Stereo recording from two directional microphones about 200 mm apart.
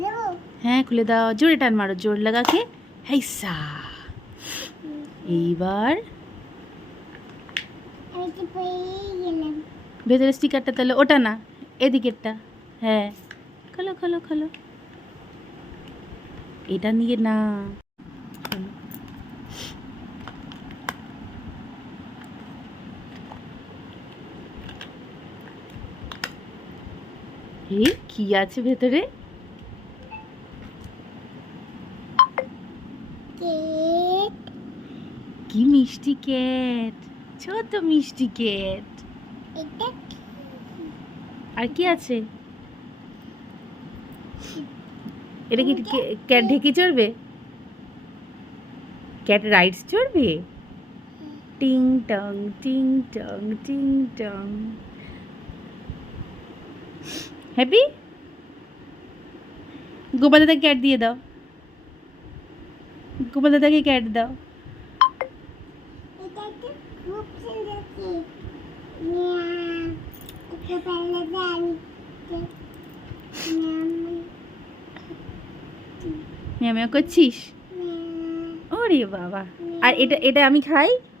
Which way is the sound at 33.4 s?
45° right (ahead or behind).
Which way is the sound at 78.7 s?
10° right (ahead or behind).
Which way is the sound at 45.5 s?
10° right (ahead or behind).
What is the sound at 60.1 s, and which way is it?
A woman's voice, centre (ahead or behind).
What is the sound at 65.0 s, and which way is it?
Telephone dialing, 45° left (ahead or behind).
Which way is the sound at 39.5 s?
40° right (ahead or behind).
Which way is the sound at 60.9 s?
Centre (ahead or behind).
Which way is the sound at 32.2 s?
45° left (ahead or behind).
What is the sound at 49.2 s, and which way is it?
Speech, 10° right (ahead or behind).